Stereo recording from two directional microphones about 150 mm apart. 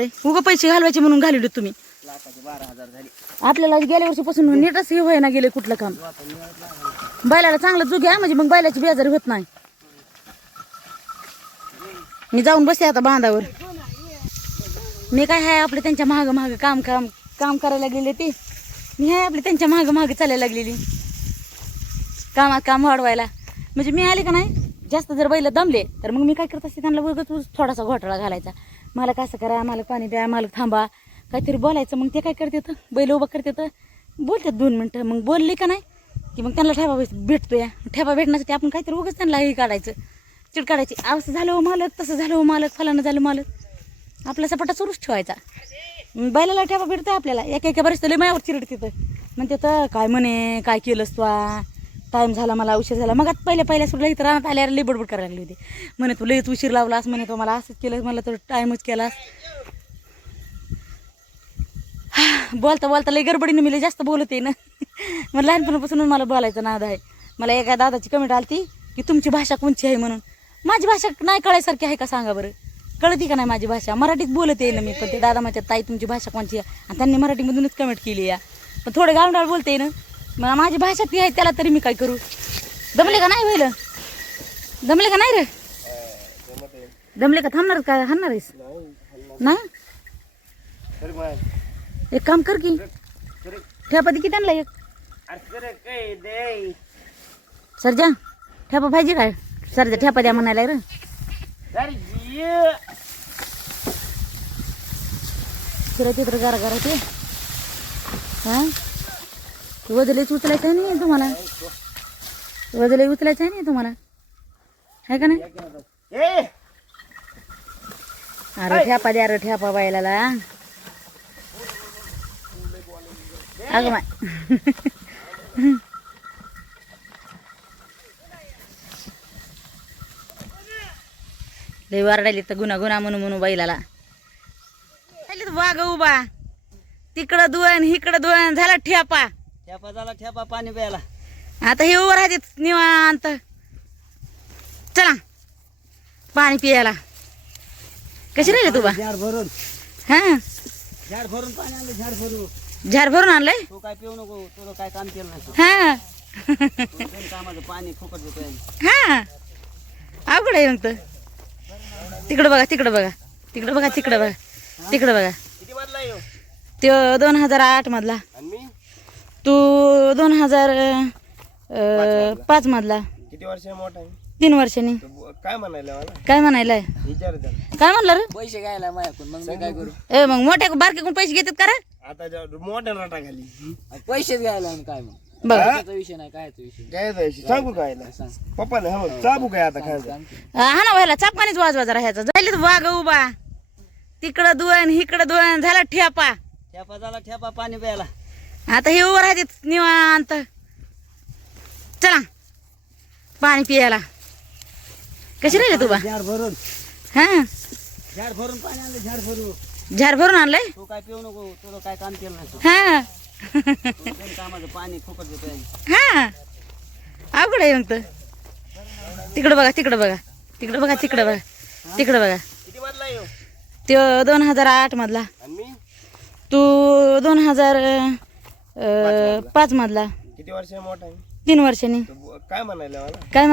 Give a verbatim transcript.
उगा पैसे घालवायचे म्हणून घालवले तुम्ही. बारा हजार झाले आपल्याला गेल्या वर्षीपासून नीटच हे व्हायना गेले कुठलं काम. बैलाला चांगलं जुग घ्या म्हणजे मग बैलाची बेजारी होत नाही. मी जाऊन बसते आता बांधावर. मी काय आहे आपले त्यांच्या महाग महाग काम काम काम करायला लागलेले ते. मी आहे आपले त्यांच्या महाग महाग चालायला लागलेली कामात काम वाढवायला. म्हणजे मी आले का नाही जास्त जर बैल दमले तर मग मी काय करत असते त्यांना बघत थोडासा घोटाळा घालायचा. मला कसं करा, मला पाणी द्या, मला थांबा, काहीतरी बोलायचं. मग ते काय करते तर बैल उभा करते तर बोलतात दोन मिनटं. मग बोलले का नाही की मग त्यांना ठेपा भेटतो. या ठेपा भेटण्यासाठी आपण काहीतरी उगाच त्यांना हे काढायचं, चिड काढायची. असं झालं हो मालक, तसं झालं हो मालक, फलानं झालं मालक. आपला सपाटा सुरूच ठेवायचा. बैलाला ठेपा भेटतो आपल्याला. एका एका बरेच लय मायावर चिरडते तर म्हणते तर काय म्हणे काय केलंस तू, टाईम झाला, मला उशीर झाला. मग आता पहिल्या पहिल्या सुद्धा इथं राहण्यात आल्यावर लई बडबड करायला लागली होती. म्हणे तू लईच उशीर लावलास, म्हणे तो मला असंच केलं, मला तर टाईमच केलास. बोलता बोलता लई गडबडीनं मी लई जास्त बोलते ना. मग लहानपणापासून मला बोलायचं नाद आहे. मला एका दादाची कमेंट आली की तुमची भाषा कोणची आहे म्हणून. माझी भाषा नाही कळायसारखी आहे का सांगा बरं, कळती का नाही माझी भाषा. मराठीत बोलते ना मी, पण ते दादा माझ्या ताई तुमची भाषा कोणची आहे, आणि त्यांनी मराठीमधूनच कमेंट केली या. पण थोडे गावंडाळ बोलते ना, मला माझी भाषा ती आहे त्याला तरी मी काय करू. दमले का नाही व्हायला, दमले का नाही रे, दमले का थांबणार काय हाणणार आहेस ना. एक काम कर की ठेपा दे की त्यांना एक. सरजा ठेपा पाहिजे काय, सरजा ठेपा द्या म्हणायला रे. फिरत येत गारा गारा ते हा वजलेच उचलायचं आहे नाही तुम्हाला, वजले उचलायचं आहे नाही तुम्हाला, आहे का नाही. अरे ठेपा द्या रे ठेपा बायला. अगं माय लई वारडायली तर गुन्हा गुन्हा म्हणू म्हणू बैलाला. वाघ उभा तिकडं दोन इकडं दोन झाला ठेपा ठेपा झाला ठेपा पाणी प्यायला. आता हे उभं राहते निवांत, चला पाणी पियाला. कशी राहिले तू बा झाड भरून, हा झाड भरून पाणी आणलं, झाड भरून झाड भरून आणलंय. तू काय पिऊ नको, तुला काय काम केलं नाही. हा कामाचं पाणी फुकट देतोय. हा अवघड आहे मग तर. तिकडं बघा तिकडं बघा तिकडं बघा तिकडं बघा तिकडं बघा. तो दोन हजार आठ मधला, तू दोन हजार पाच मधला. किती वर्ष मोठा आहे? तीन वर्षांनी. काय म्हणायला काय म्हणायला काय म्हणलं रे? पैसे घ्यायला माझ्याकडून, मग मी काय करू? ए मग मोठ्या बारक्याकडून पैसे घेतात का रे? आता मोठ्या नाटा खाली पैसे घ्यायला काय मग बघा विषय नाही. काय विषय काय विषय सांगू काय पप्पा चाबू काय आता खायचा. हा ना व्हायला चापकानीच वाजवाजा राहायचा. जायले वाघ उभा तिकडं दोन इकडं दोन झाला ठेपा ठेपा झाला ठेपा पाणी प्यायला. आता हे उभं राहते निवांत, चला पाणी पियाला. कशी राहिले तू बा झाड भरून, हा झाड भरून पाणी आणलं, झाड भरून झाड भरून आणलंय. तू काय पिऊ नको, तुला काय काम केलं नाही. हा कामाचं पाणी फुकट देतोय. हा अवघड आहे मग तर. तिकडं बघा तिकडं बघा तिकडं बघा तिकडं बघा तिकडं बघा. तो दोन हजार आठ मधला, तू दोन हजार पाच मधला. किती वर्ष मोठा आहे? तीन वर्षांनी. काय म्हणायला काय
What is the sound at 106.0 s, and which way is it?
Speech, 30° right (ahead or behind).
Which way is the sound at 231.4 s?
10° right (ahead or behind).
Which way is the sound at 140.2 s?
5° right (ahead or behind).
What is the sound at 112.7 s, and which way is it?
Speech, 15° right (ahead or behind).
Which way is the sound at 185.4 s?
Centre (ahead or behind).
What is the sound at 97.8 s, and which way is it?
Speech, 25° right (ahead or behind).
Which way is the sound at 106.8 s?
Centre (ahead or behind).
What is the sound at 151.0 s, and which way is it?
Speech, 55° right (ahead or behind).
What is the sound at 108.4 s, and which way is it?
Speech, 20° right (ahead or behind).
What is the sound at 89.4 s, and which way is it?
Speech, 20° right (ahead or behind).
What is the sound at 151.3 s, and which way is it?
Speech, 40° right (ahead or behind).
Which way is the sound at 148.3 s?
5° left (ahead or behind).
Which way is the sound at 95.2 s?
10° left (ahead or behind).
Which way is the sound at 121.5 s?
15° right (ahead or behind).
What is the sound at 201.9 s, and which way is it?
Speech, centre (ahead or behind).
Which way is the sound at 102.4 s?
5° left (ahead or behind).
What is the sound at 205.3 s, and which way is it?
Speech, 5° left (ahead or behind).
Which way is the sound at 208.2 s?
55° right (ahead or behind).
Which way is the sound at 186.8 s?
Centre (ahead or behind).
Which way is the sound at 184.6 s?
25° left (ahead or behind).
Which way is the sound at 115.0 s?
15° right (ahead or behind).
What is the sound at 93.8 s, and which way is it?
Speech, 20° right (ahead or behind).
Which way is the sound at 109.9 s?
20° right (ahead or behind).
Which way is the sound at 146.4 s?
5° left (ahead or behind).